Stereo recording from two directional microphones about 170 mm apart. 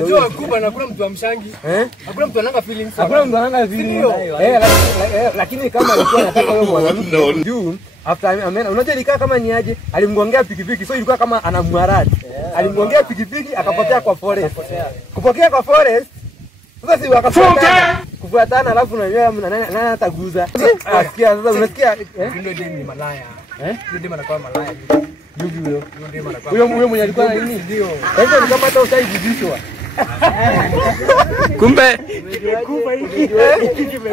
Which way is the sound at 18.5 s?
20° left (ahead or behind).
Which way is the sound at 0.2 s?
55° left (ahead or behind).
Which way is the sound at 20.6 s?
20° left (ahead or behind).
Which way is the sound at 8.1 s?
15° left (ahead or behind).